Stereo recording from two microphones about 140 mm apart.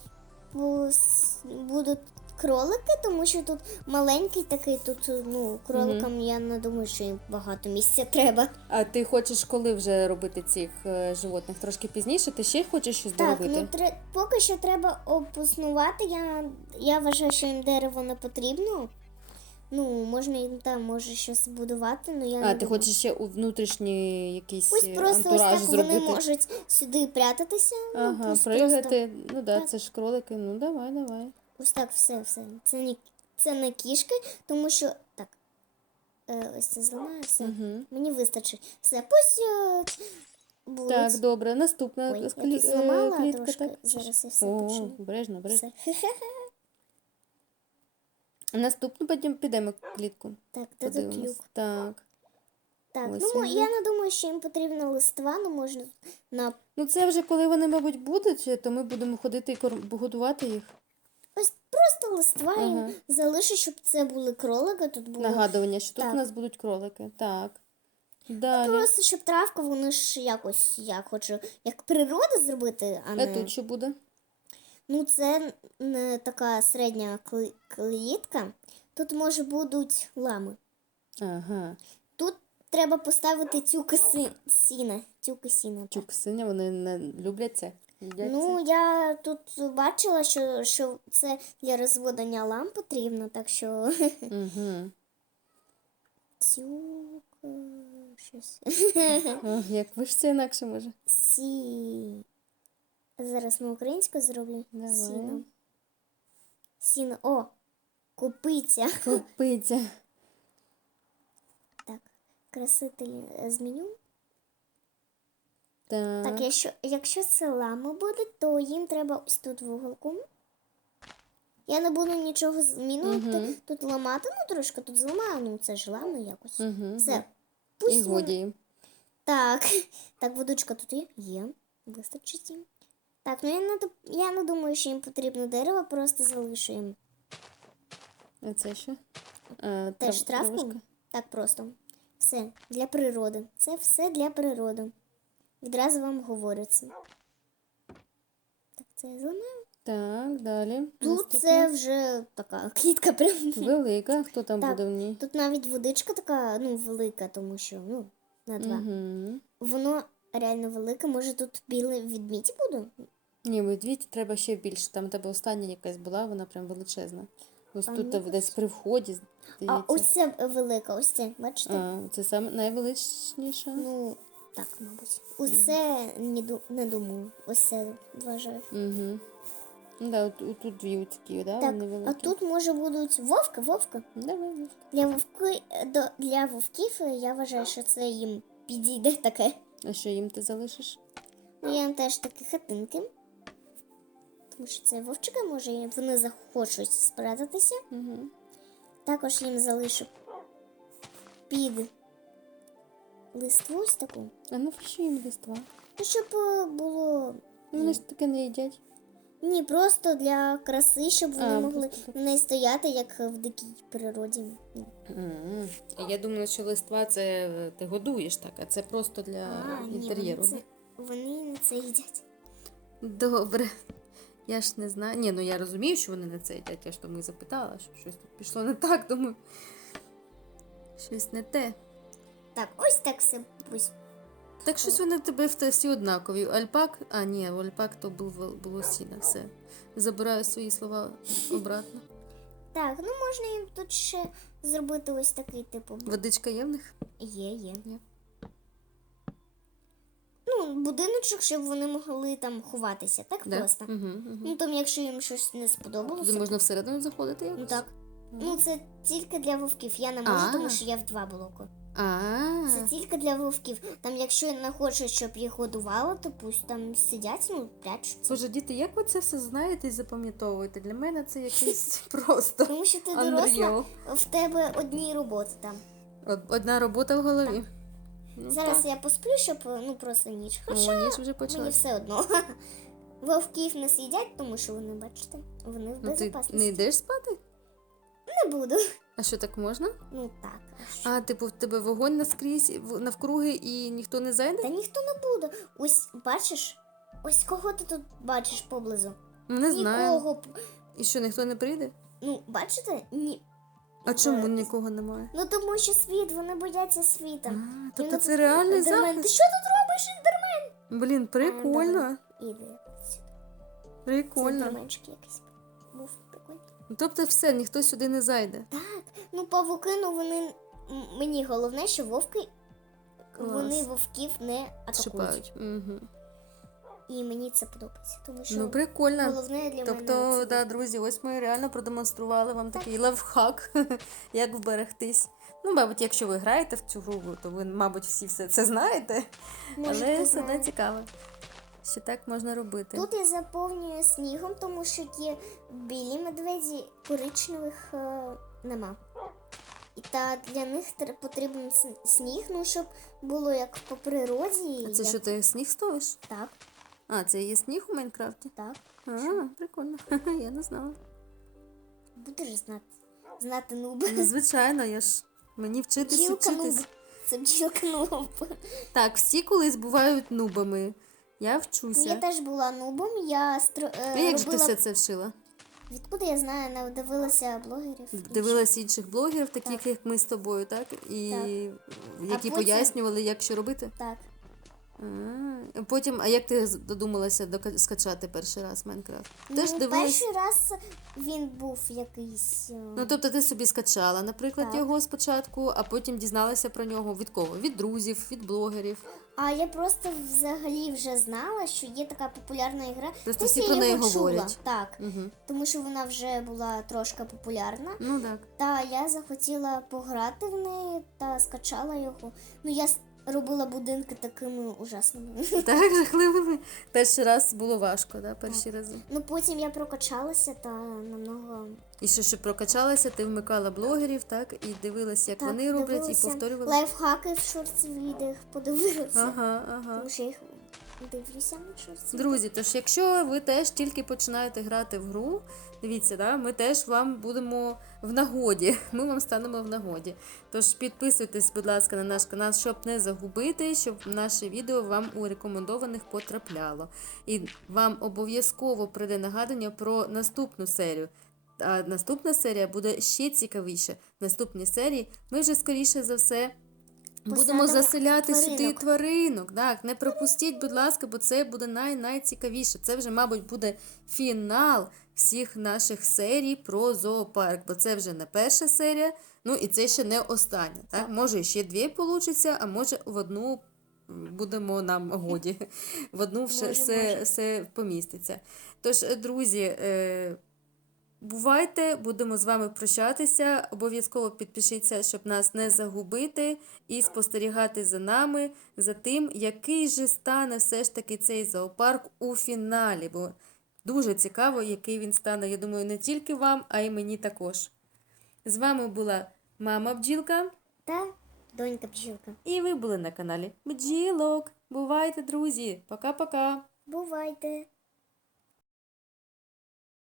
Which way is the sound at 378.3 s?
70° right (ahead or behind).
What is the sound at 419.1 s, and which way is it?
A woman's voice, 25° right (ahead or behind).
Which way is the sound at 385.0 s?
60° right (ahead or behind).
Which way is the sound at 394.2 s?
75° right (ahead or behind).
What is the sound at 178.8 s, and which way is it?
A woman's voice, 75° right (ahead or behind).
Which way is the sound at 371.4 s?
70° right (ahead or behind).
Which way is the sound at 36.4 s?
90° right.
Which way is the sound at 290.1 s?
50° right (ahead or behind).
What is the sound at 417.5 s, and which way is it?
A woman's voice, 90° right.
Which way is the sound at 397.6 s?
90° right.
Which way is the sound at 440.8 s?
90° right.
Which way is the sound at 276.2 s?
90° right.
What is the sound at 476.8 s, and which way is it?
A woman's voice, 90° right.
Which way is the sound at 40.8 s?
90° right.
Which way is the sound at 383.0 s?
70° right (ahead or behind).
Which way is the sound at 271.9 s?
90° right.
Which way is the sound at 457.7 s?
90° right.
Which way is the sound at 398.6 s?
75° right (ahead or behind).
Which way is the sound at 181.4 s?
80° right.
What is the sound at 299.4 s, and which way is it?
A woman's voice, 90° right.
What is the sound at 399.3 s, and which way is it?
A child's voice, 30° right (ahead or behind).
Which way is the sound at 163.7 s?
25° right (ahead or behind).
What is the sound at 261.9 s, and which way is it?
A woman's voice, 90° right.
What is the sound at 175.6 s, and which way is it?
A woman's voice, 90° right.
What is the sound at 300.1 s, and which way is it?
A woman's voice, 35° right (ahead or behind).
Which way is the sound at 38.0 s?
90° right.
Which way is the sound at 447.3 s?
75° right (ahead or behind).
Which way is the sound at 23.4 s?
70° right (ahead or behind).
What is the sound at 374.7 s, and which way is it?
Speech, 75° right (ahead or behind).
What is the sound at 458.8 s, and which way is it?
A woman's voice, 90° right.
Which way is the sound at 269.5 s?
90° right.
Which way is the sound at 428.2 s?
25° right (ahead or behind).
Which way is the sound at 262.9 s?
40° right (ahead or behind).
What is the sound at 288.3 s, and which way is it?
A woman's voice, 40° right (ahead or behind).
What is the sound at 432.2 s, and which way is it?
A woman's voice, 90° right.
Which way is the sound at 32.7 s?
90° right.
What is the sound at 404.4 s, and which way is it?
A child's voice, 35° right (ahead or behind).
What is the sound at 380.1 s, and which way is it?
Speech, 70° right (ahead or behind).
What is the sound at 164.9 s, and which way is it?
A woman's voice, 70° right (ahead or behind).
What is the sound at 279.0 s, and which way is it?
A woman's voice, 35° right (ahead or behind).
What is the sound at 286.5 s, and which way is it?
A woman's voice, 90° right.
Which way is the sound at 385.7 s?
75° right (ahead or behind).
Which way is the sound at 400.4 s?
25° right (ahead or behind).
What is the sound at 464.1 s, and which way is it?
A woman's voice, 90° right.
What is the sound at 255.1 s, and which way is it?
Speech, 40° right (ahead or behind).